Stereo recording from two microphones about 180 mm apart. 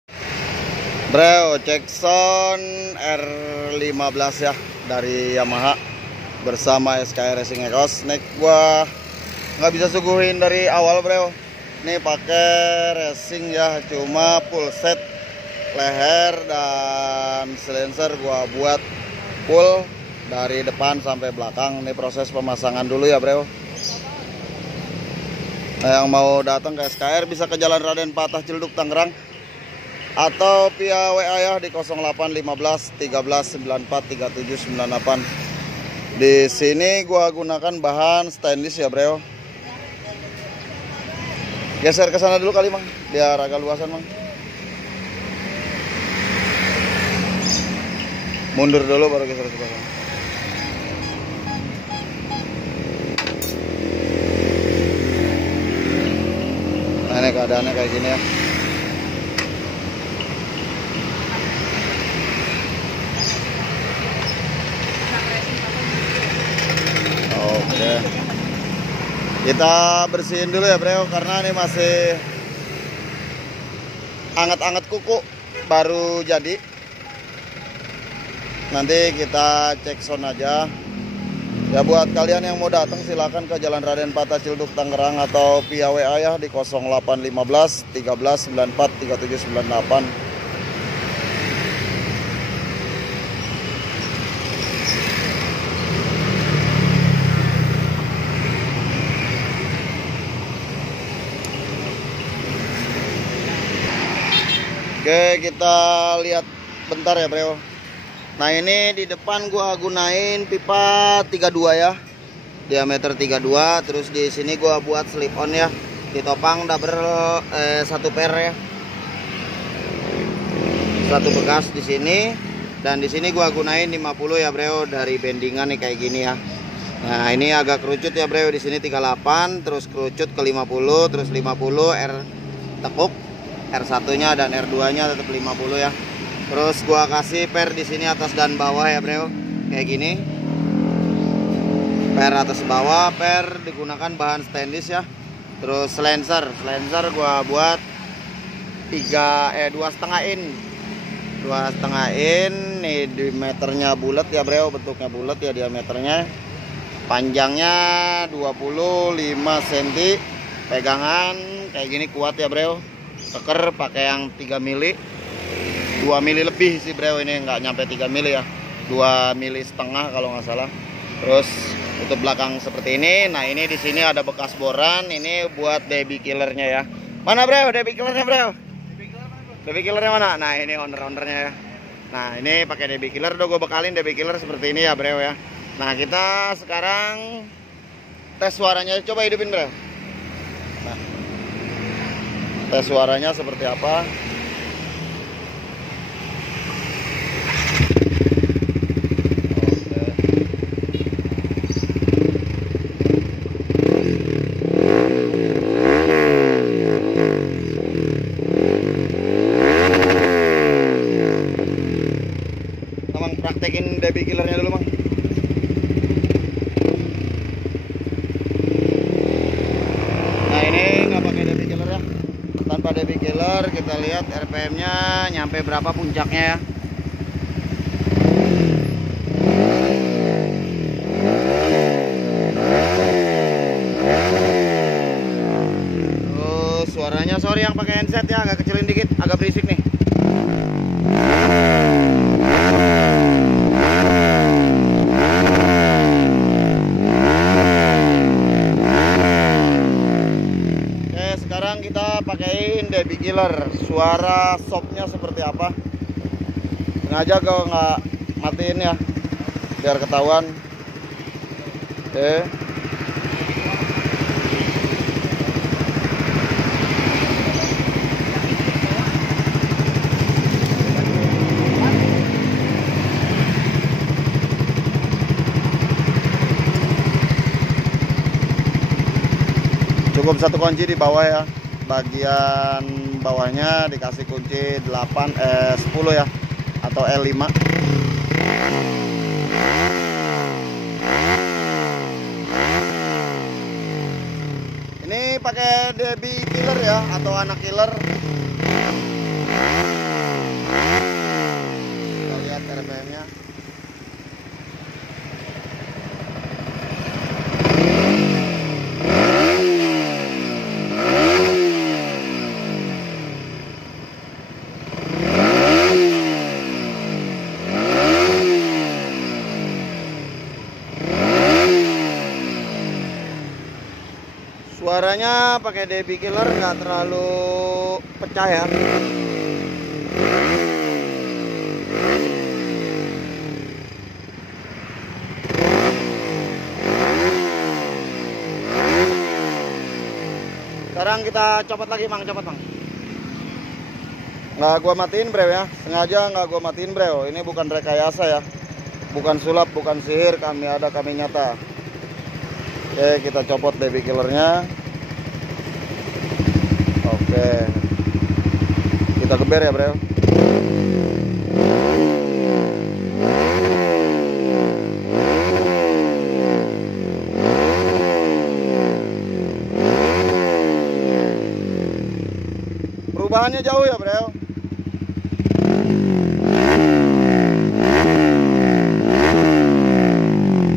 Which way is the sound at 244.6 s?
25° left (ahead or behind).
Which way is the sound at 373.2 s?
15° right (ahead or behind).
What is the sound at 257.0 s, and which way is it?
Speech, 10° right (ahead or behind).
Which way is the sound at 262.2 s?
10° right (ahead or behind).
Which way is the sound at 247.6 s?
20° left (ahead or behind).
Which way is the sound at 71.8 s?
40° left (ahead or behind).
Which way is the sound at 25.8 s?
5° right (ahead or behind).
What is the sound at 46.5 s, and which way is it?
Vehicle, 80° left.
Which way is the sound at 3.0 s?
5° right (ahead or behind).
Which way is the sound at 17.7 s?
20° right (ahead or behind).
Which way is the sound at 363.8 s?
25° left (ahead or behind).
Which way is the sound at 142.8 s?
5° right (ahead or behind).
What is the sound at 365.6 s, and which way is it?
Motorcycle, 25° left (ahead or behind).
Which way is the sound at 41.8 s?
Centre (ahead or behind).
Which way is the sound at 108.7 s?
5° left (ahead or behind).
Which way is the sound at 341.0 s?
10° right (ahead or behind).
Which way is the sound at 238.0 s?
10° right (ahead or behind).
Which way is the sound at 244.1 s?
20° left (ahead or behind).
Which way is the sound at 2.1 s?
20° right (ahead or behind).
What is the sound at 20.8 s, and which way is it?
Speech, 5° right (ahead or behind).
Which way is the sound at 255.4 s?
15° right (ahead or behind).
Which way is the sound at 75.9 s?
20° left (ahead or behind).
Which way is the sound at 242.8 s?
15° left (ahead or behind).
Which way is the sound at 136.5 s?
Centre (ahead or behind).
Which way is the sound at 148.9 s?
10° right (ahead or behind).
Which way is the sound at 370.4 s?
20° left (ahead or behind).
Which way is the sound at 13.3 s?
20° right (ahead or behind).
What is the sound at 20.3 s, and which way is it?
Speech, 25° right (ahead or behind).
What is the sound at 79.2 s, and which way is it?
Speech, centre (ahead or behind).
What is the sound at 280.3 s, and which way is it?
Speech, 15° right (ahead or behind).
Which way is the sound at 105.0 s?
5° right (ahead or behind).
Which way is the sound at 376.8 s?
15° left (ahead or behind).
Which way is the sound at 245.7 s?
20° left (ahead or behind).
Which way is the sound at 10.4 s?
10° left (ahead or behind).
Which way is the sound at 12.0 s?
Centre (ahead or behind).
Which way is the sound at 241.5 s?
15° left (ahead or behind).